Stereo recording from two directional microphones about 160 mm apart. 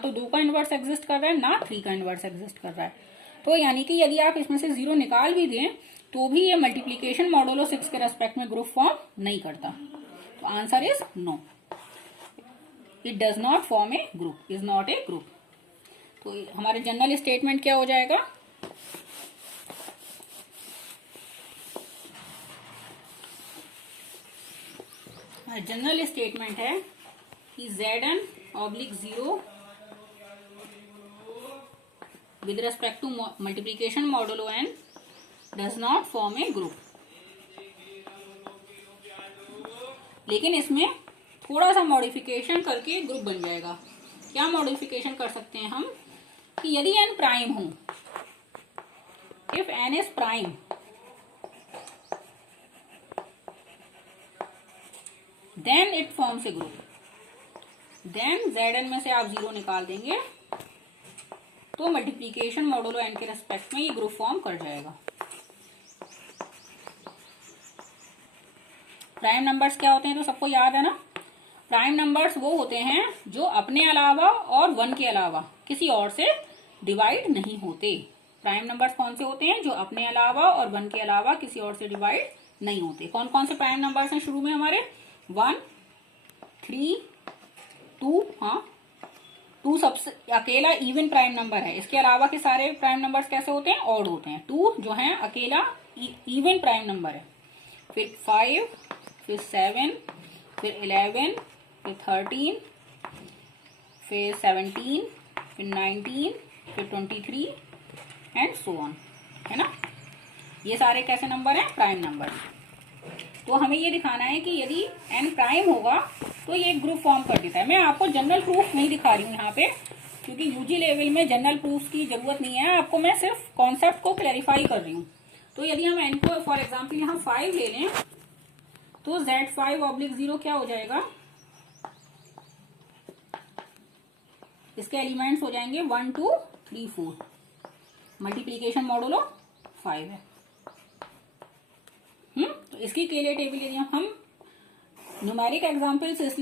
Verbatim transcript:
तो दो का इनवर्स एग्जिस्ट कर रहा है, ना थ्री का इनवर्स एग्जिस्ट कर रहा है। तो यानी कि यदि आप इसमें से जीरो निकाल भी दें तो भी ये मल्टीप्लीकेशन मॉडुलो सिक्स के रेस्पेक्ट में ग्रुप फॉर्म नहीं करता। तो answer is no, it does not form A group, is not a group. तो हमारे जनरल स्टेटमेंट क्या हो जाएगा, जनरल स्टेटमेंट है कि Z N oblique zero with respect to multiplication modulo N does not form A group. लेकिन इसमें थोड़ा सा मॉडिफिकेशन करके ग्रुप बन जाएगा। क्या मॉडिफिकेशन कर सकते हैं हम कि यदि एन प्राइम हो, if N is prime then it forms a group. Then Z N में से आप जीरो निकाल देंगे तो मल्टीप्लीकेशन मॉडुलो एन के रेस्पेक्ट में ये ग्रुप फॉर्म कर जाएगा। प्राइम नंबर्स क्या होते हैं तो सबको याद है ना, प्राइम नंबर्स वो होते हैं जो अपने अलावा और वन के अलावा किसी और से डिवाइड नहीं होते। प्राइम नंबर्स कौन से होते हैं, जो अपने अलावा और वन के अलावा किसी और से डिवाइड नहीं होते। कौन कौन से प्राइम नंबर्स हैं शुरू में हमारे, वन, थ्री, टू, हाँ टू सबसे अकेला इवन प्राइम नंबर है। इसके अलावा के सारे प्राइम नंबर्स कैसे होते हैं, ऑड होते हैं। टू जो है अकेला इवन प्राइम नंबर है। फिर फाइव, फिर सेवन, फिर इलेवन, फिर थर्टीन, फिर सेवनटीन, फिर नाइनटीन, फिर twenty three and so on, है ना। ये सारे कैसे नंबर हैं, प्राइम नंबर। तो हमें ये दिखाना है कि यदि एन प्राइम होगा तो ये ग्रुप फॉर्म कर देता है। मैं आपको जनरल प्रूफ नहीं दिखा रही हूँ यहाँ पे, क्योंकि यूजी लेवल में जनरल प्रूफ की जरूरत नहीं है। आपको मैं सिर्फ कॉन्सेप्ट को क्लैरिफाई कर रही हूँ। तो यदि हम एन को फॉर एग्जाम्पल यहाँ फाइव ले लें तो जेड फाइव ऑब्लिक जीरो क्या हो जाएगा, इसके एलिमेंट्स हो जाएंगे one two three four, multiplication modulo five है। हम्म तो इसकी केले टेबल यदि हम न्यूमेरिक एग्जाम्पल्स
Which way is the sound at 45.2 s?
40° right (ahead or behind).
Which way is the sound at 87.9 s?
30° right (ahead or behind).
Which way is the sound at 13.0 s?
60° right (ahead or behind).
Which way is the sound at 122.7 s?
45° right (ahead or behind).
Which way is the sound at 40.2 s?
25° right (ahead or behind).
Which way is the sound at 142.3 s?
55° right (ahead or behind).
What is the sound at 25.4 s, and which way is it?
A woman's voice, 60° right (ahead or behind).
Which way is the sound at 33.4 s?
65° right (ahead or behind).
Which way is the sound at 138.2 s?
35° right (ahead or behind).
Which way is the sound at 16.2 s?
60° right (ahead or behind).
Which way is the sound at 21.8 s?
5° left (ahead or behind).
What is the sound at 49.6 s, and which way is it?
Speech, 40° right (ahead or behind).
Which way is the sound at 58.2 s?
45° right (ahead or behind).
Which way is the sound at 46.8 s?
55° right (ahead or behind).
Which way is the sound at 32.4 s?
25° right (ahead or behind).